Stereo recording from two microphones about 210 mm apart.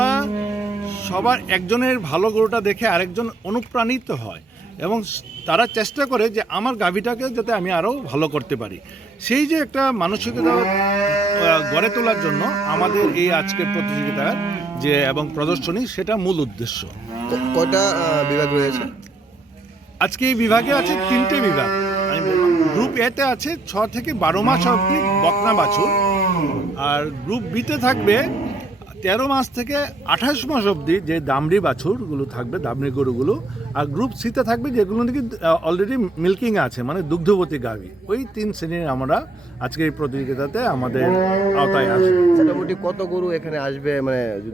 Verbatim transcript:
সবার একজনের ভালো গরুটা দেখে আরেকজন অনুপ্রাণিত হয় এবং তারা চেষ্টা করে যে আমার গাভীটাকে যাতে আমি আরও ভালো করতে পারি। সেই যে একটা মানসিকতা গড়ে তোলার জন্য আমাদের এই আজকের প্রতিযোগিতার যে এবং প্রদর্শনী, সেটা মূল উদ্দেশ্য। কয়টা বিভাগ রয়েছে আজকে? এই বিভাগে আছে তিনটে বিভাগ। গ্রুপ এতে আছে ছ থেকে বারো মাস অবধি বকনা বাছুর, আর গ্রুপ বিতে থাকবে তেরো মাস থেকে আঠাশ মাস অবধি যে দামড়ি বাছুরগুলো থাকবে, দামড়ি গরুগুলো। আর গ্রুপ সিতে থাকবে যেগুলো নাকি অলরেডি মিল্কিং আছে, মানে দুগ্ধবতী গাভী। ওই তিন শ্রেণীর আমরা আজকে এই প্রতিযোগিতাতে আমাদের আওতায় আসবে। মোটামুটি কত গরু এখানে আসবে মানে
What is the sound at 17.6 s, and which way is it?
A man's voice, 15° left (ahead or behind).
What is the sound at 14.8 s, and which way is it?
A man's voice, 15° left (ahead or behind).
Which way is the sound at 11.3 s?
15° left (ahead or behind).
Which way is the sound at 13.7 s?
15° right (ahead or behind).